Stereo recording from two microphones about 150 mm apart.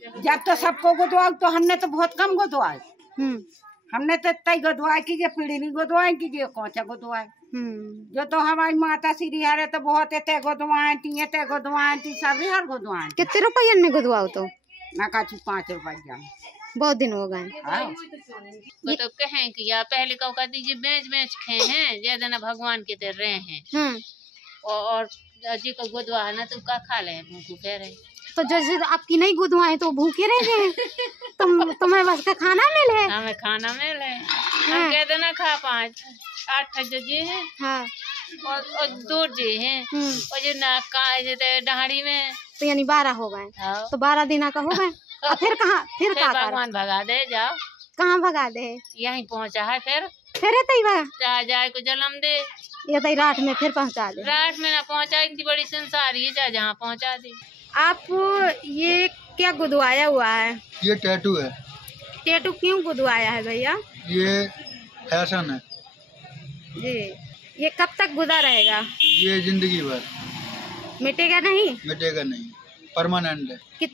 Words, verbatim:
जब तो सबको गोदवा तो हमने तो बहुत कम गोदवाए। हमने तो तय गोदवाए की पीढ़ी नहीं गोदवाए की कौचा गोदवाए। जो तो हमारी माता श्री हरे तो बहुत ते गोदवाए ती ते गोदवाए ती सब हर गोदवाए। कितने रुपये में गोदवाओ तो? ना काची पाँच रुपया। बहुत दिन हो गए। वो तो कहें कि या पहले कहो का दीजिए बेच बेच खे हैं ज्यादा ना भगवान के तरह रहे हैं और जी को गोदवा है ना तो का खा ले भूखू कह रहे। तो जैसे आपकी नहीं गोदवाए तो भूखे रह गए। तुम तुम्हें बस का खाना मिले? हमें खाना मिले। हम कहते ना खा पाँच आठ जी है हाँ। और, और दो जी हैं और जो ना का डहाड़ी में तो यानी बारह हो गए। हाँ। तो बारह दिन का हो गए। और फिर कहाँ फिर कहाँ भगवान भगा दे जाओ। कहाँ भगा दे? यहीं पहुँचा है फिर फिर जा जाए को जन्म दे ये तो रात में फिर पहुँचा दे। रात में ना पहुँचा इतनी बड़ी संसारी है चाहे जहाँ पहुँचा दे। आप ये क्या गुदवाया हुआ है? ये टैटू है। टैटू क्यों गुदवाया है भैया? ये फैशन है जी। ये कब तक गुदा रहेगा? ये जिंदगी भर मिटेगा नहीं? मिटेगा नहीं, परमानेंट है।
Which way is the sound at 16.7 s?
25° right (ahead or behind).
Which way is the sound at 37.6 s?
Centre (ahead or behind).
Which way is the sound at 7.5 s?
15° right (ahead or behind).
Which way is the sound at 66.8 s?
10° right (ahead or behind).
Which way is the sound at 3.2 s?
10° right (ahead or behind).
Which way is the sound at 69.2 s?
15° right (ahead or behind).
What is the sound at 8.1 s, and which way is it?
Speech, centre (ahead or behind).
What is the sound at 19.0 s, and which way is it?
A woman's voice, 15° right (ahead or behind).